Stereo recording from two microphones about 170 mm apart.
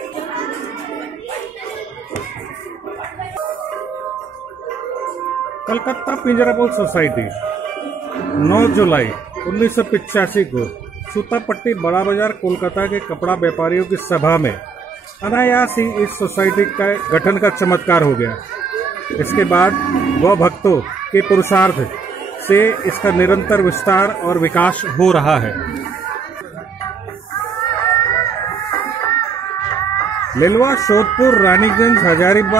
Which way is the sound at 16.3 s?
10° left (ahead or behind).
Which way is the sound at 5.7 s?
10° left (ahead or behind).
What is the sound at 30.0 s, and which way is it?
Speech, 20° left (ahead or behind).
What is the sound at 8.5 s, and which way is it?
Speech, 15° left (ahead or behind).